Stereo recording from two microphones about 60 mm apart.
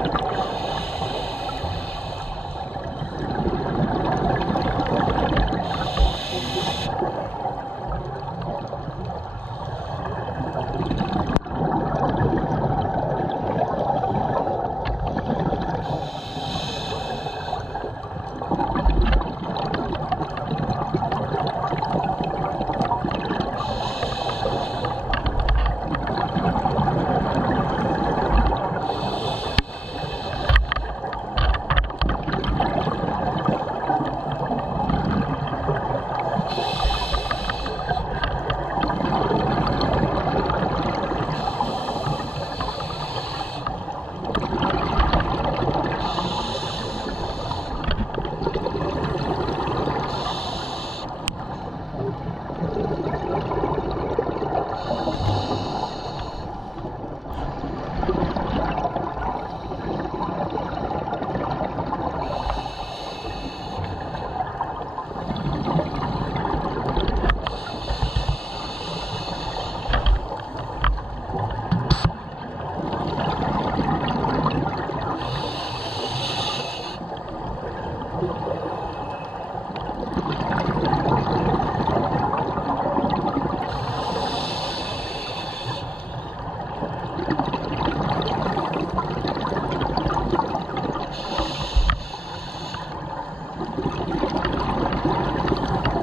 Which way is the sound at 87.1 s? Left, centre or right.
Centre.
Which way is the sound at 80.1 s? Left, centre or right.
Centre.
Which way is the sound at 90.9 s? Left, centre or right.
Centre.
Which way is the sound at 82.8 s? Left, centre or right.
Centre.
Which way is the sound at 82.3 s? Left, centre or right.
Centre.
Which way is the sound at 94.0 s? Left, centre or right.
Centre.